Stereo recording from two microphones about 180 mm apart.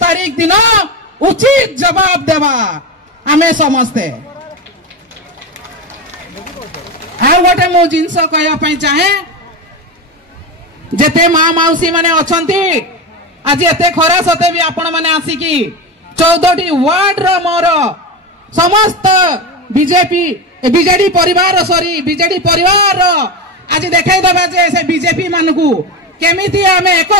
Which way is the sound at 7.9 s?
90° right.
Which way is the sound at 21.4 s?
60° right (ahead or behind).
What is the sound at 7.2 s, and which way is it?
A man's voice, 55° right (ahead or behind).